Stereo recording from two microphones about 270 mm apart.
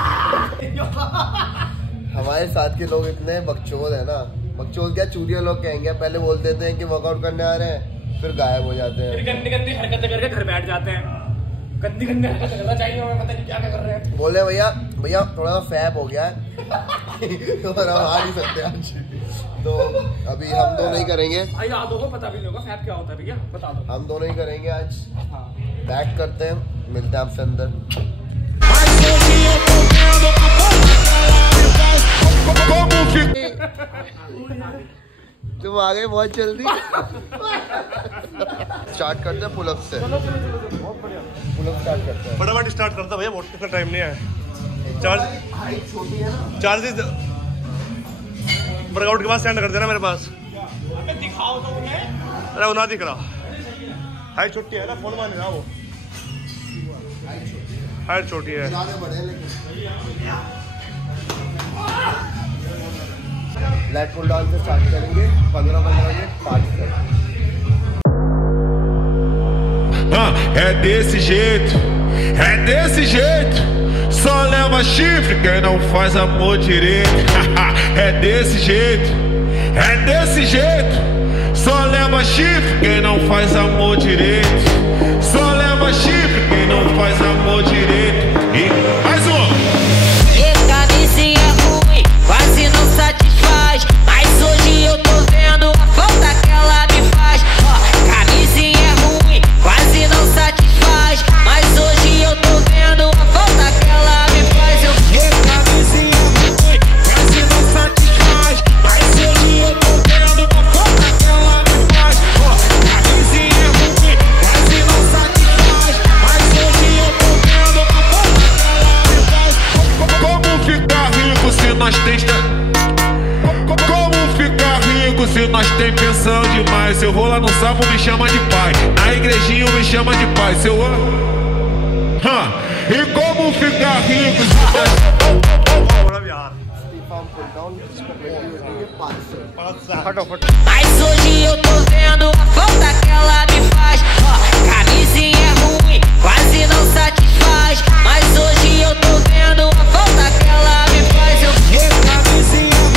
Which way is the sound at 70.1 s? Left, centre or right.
Centre.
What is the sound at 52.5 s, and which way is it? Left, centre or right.
A man's voice, centre.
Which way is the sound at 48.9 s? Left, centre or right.
Centre.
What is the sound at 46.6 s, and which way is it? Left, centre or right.
A man's voice, centre.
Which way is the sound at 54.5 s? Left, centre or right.
Right.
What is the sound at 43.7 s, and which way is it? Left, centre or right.
A man's voice, centre.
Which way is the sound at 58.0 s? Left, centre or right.
Centre.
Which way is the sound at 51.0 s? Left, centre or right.
Right.